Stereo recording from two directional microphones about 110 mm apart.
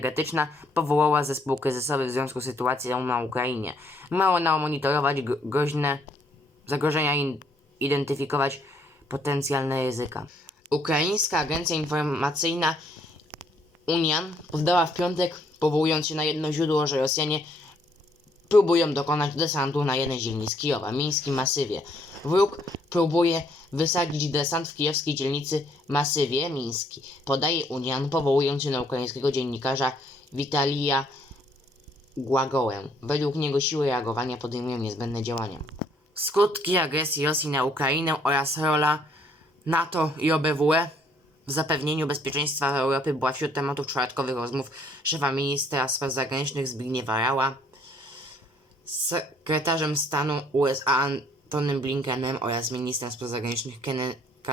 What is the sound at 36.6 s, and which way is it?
Speech, 15° right (ahead or behind).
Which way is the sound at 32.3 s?
15° left (ahead or behind).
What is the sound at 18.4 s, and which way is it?
Speech, 15° left (ahead or behind).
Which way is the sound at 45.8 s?
15° right (ahead or behind).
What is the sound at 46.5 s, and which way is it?
Speech, 25° right (ahead or behind).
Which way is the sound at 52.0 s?
50° right (ahead or behind).